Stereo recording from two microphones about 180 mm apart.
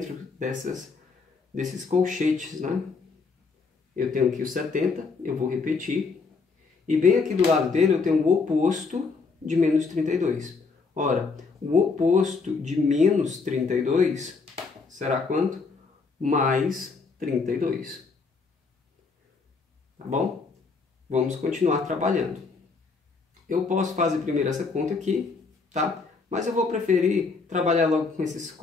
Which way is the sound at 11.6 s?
40° right (ahead or behind).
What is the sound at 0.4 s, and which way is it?
Speech, 45° right (ahead or behind).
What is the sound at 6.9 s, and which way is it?
Speech, 50° right (ahead or behind).